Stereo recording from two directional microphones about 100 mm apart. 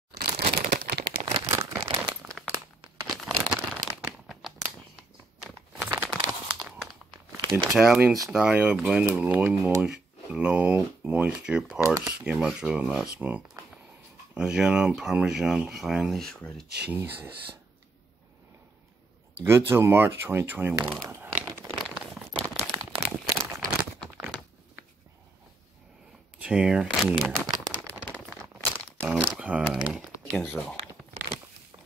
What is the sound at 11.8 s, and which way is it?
Speech, 30° right (ahead or behind).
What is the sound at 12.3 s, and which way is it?
Speech, 10° right (ahead or behind).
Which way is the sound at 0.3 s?
70° right (ahead or behind).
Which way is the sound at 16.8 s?
15° right (ahead or behind).